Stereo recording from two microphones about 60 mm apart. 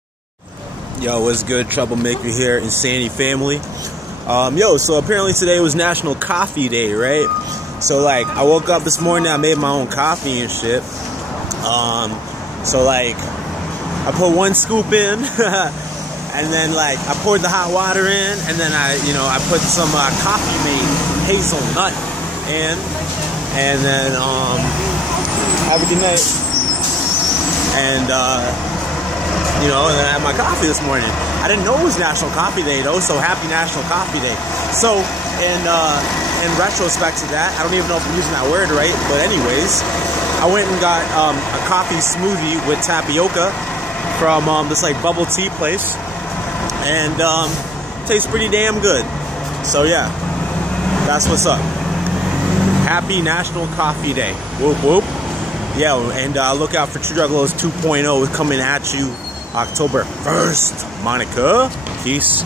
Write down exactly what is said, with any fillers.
Yo, what's good? Troublemaker here, Insanity Family. Um, yo, so apparently today was National Coffee Day, right? So like, I woke up this morning, I made my own coffee and shit. Um, so like, I put one scoop in, and then like, I poured the hot water in, and then I, you know, I put some uh, Coffee Mate hazelnut in, and then, um, have a good night. And, uh, you know, and then I had my coffee this morning. I didn't know it was National Coffee Day though, so happy National Coffee Day. So, in, uh, in retrospect to that, I don't even know if I'm using that word right, but anyways, I went and got um, a coffee smoothie with tapioca from um, this like bubble tea place, and um, tastes pretty damn good. So yeah, that's what's up. Happy National Coffee Day. Whoop whoop. Yeah, and uh, look out for True Juggalos two point oh coming at you October first. Monica, peace.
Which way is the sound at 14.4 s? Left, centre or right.
Right.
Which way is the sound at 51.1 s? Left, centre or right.
Right.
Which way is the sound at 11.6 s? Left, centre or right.
Right.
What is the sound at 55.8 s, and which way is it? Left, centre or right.
Speech, right.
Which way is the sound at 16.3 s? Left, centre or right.
Right.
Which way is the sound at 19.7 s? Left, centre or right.
Right.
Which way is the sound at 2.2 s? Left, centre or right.
Right.